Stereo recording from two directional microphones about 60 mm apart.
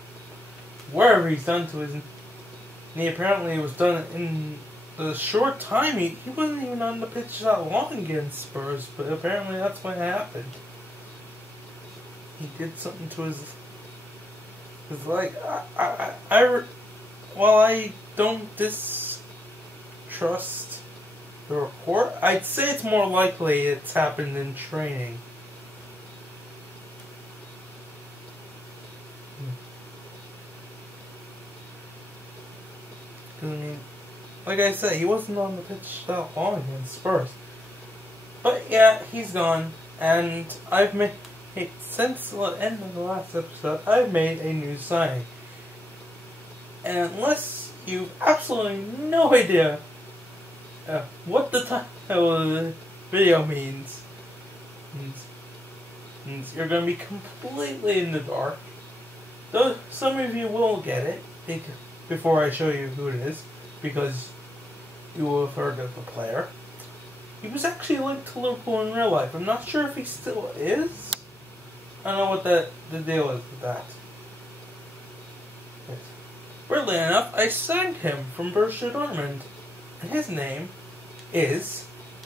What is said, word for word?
wherever he's done to his knee. Apparently it was done in the short time. He, he wasn't even on the pitch that long against Spurs, but apparently that's what happened. He did something to his his leg. I, I, I, while I don't distrust the report, I'd say it's more likely it's happened in training. I mean, like I said, he wasn't on the pitch that long against Spurs. But yeah, he's gone. And I've made, since the end of the last episode, I've made a new signing. And unless you've absolutely no idea uh, what the title of the video means, means, means you're going to be completely in the dark. Though some of you will get it because before I show you who it is, because you will have heard of the player. He was actually linked to Liverpool in real life. I'm not sure if he still is. I don't know what the, the deal is with that. Yes. Weirdly enough, I signed him from Borussia Dortmund. And his name is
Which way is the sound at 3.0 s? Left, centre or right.
Right.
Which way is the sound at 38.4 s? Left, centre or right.
Right.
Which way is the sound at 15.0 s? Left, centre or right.
Right.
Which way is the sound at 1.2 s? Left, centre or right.
Right.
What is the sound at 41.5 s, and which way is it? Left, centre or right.
Speech, right.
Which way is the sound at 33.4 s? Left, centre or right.
Right.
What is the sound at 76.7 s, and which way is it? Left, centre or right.
Speech, right.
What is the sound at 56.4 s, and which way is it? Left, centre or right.
Speech, right.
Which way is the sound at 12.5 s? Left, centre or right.
Right.